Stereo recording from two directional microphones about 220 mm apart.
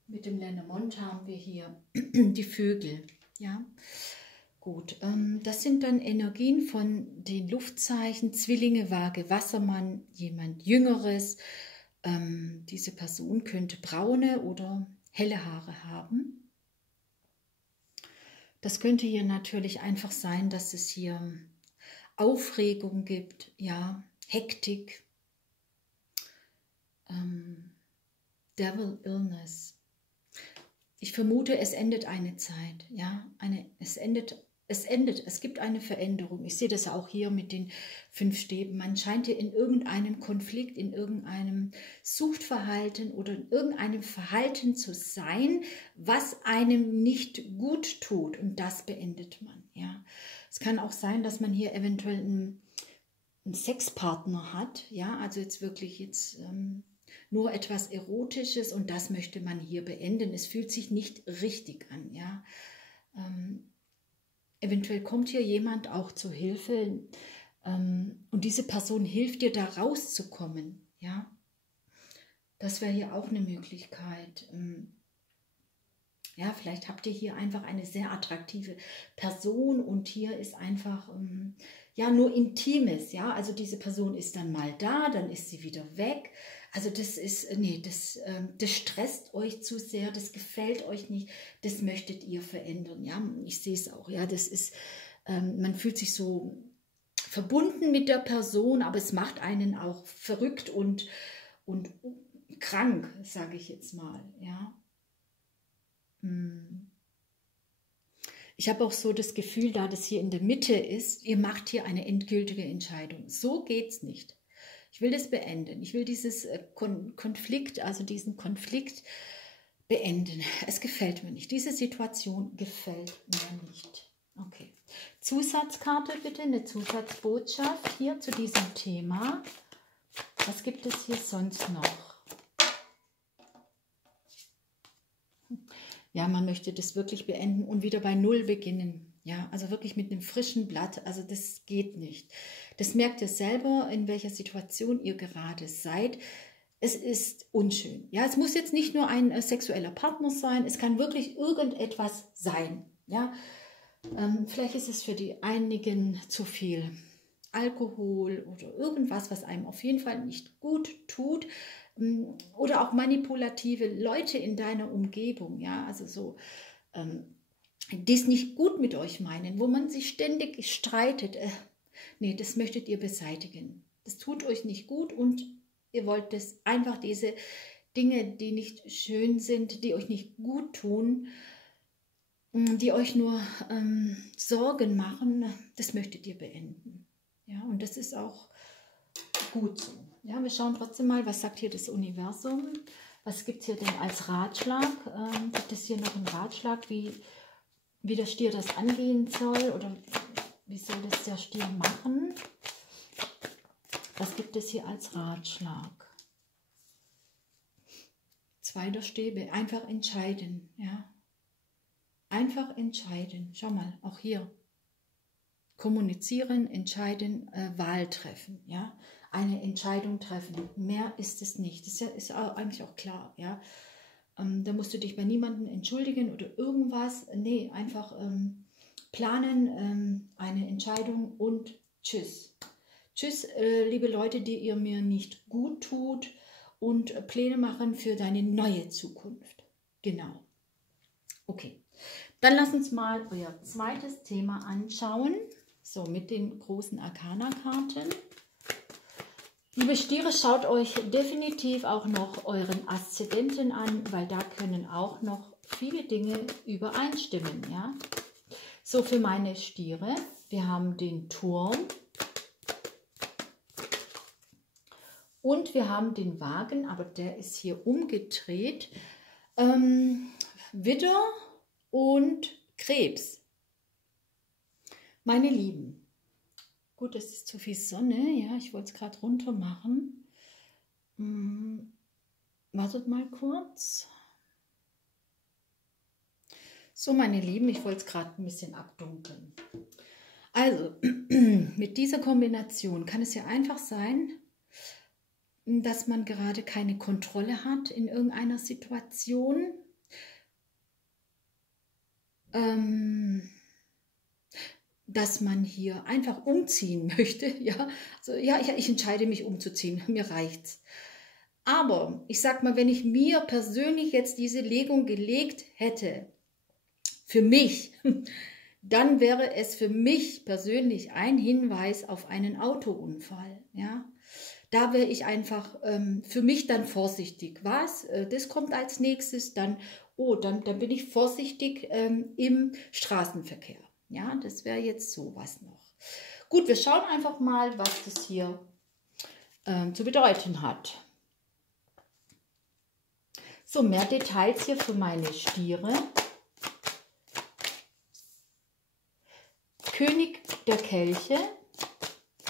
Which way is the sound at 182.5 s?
45° left (ahead or behind).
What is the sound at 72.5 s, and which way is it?
A woman's voice, 45° left (ahead or behind).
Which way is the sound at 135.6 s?
25° left (ahead or behind).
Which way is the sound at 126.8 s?
Centre (ahead or behind).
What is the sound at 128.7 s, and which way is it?
Speech, 15° left (ahead or behind).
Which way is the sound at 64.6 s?
45° left (ahead or behind).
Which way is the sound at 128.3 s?
5° left (ahead or behind).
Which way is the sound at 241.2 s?
40° left (ahead or behind).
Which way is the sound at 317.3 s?
45° left (ahead or behind).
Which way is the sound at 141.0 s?
45° left (ahead or behind).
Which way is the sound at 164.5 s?
45° left (ahead or behind).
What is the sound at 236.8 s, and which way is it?
A woman's voice, 45° left (ahead or behind).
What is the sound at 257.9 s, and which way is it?
Speech, 10° left (ahead or behind).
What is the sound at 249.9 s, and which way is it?
Speech, 25° left (ahead or behind).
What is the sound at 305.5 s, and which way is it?
A woman's voice, 45° left (ahead or behind).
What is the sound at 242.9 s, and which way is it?
A woman's voice, 20° left (ahead or behind).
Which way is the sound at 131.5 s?
5° left (ahead or behind).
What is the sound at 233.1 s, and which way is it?
Speech, 45° left (ahead or behind).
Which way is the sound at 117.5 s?
35° left (ahead or behind).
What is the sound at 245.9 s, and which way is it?
Speech, 35° left (ahead or behind).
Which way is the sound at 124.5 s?
40° left (ahead or behind).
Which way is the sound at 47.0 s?
45° left (ahead or behind).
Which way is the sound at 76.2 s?
45° left (ahead or behind).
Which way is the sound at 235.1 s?
45° left (ahead or behind).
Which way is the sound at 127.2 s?
15° left (ahead or behind).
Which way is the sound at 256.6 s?
25° left (ahead or behind).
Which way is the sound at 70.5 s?
50° left (ahead or behind).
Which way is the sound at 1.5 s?
45° left (ahead or behind).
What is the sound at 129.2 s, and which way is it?
Shuffling cards, 5° left (ahead or behind).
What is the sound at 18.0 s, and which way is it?
Tick-tock, 40° left (ahead or behind).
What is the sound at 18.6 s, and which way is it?
Speech, 35° left (ahead or behind).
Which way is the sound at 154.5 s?
35° left (ahead or behind).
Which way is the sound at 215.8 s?
40° left (ahead or behind).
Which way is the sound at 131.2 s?
20° left (ahead or behind).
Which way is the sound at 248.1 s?
10° left (ahead or behind).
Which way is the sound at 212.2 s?
45° left (ahead or behind).